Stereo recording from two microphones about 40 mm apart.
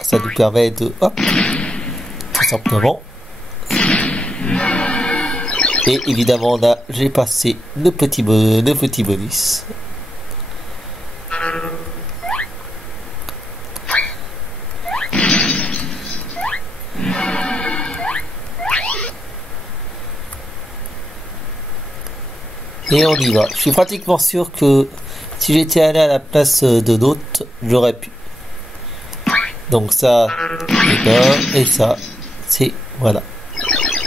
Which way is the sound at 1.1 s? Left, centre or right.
Centre.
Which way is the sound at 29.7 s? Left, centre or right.
Centre.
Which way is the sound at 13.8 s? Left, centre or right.
Left.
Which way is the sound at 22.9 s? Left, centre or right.
Centre.